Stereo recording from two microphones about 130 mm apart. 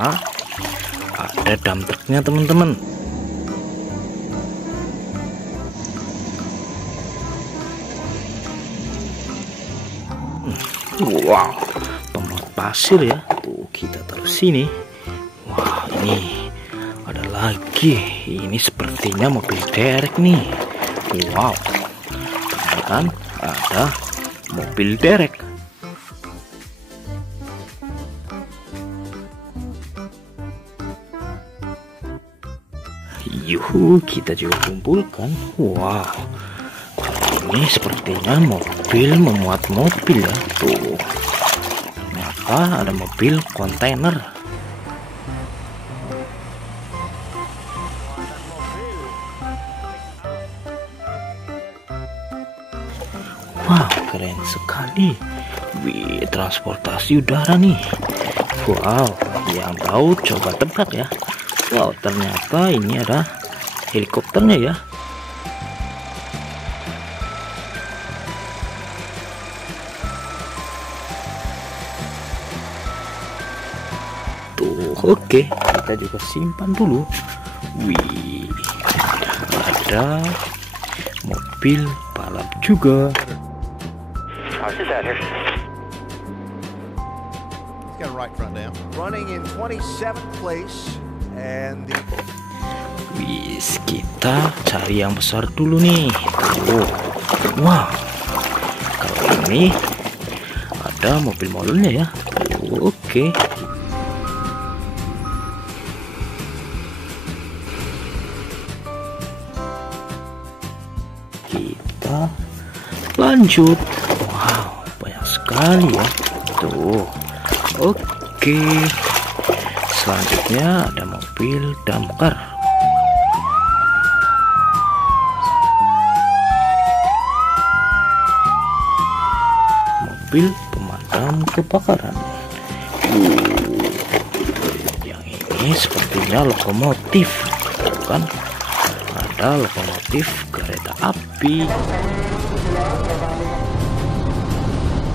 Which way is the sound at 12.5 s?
5° left (ahead or behind).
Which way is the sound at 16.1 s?
5° left (ahead or behind).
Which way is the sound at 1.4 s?
5° left (ahead or behind).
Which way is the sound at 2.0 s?
20° right (ahead or behind).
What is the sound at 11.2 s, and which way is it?
Speech, centre (ahead or behind).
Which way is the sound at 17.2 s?
10° left (ahead or behind).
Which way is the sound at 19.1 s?
Centre (ahead or behind).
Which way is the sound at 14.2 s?
20° left (ahead or behind).